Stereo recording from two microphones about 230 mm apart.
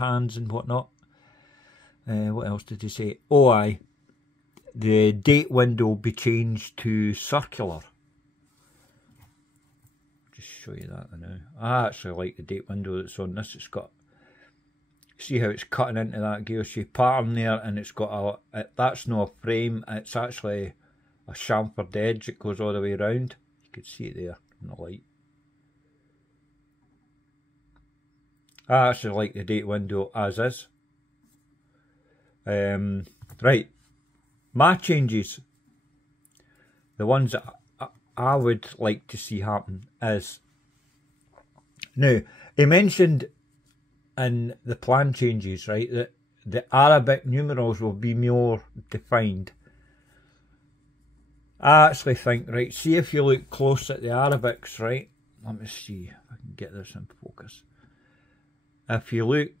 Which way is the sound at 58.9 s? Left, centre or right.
Centre.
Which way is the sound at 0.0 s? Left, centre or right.
Left.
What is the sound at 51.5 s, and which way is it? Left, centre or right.
Speech, centre.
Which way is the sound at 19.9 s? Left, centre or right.
Centre.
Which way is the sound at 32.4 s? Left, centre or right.
Centre.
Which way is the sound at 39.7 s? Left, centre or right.
Centre.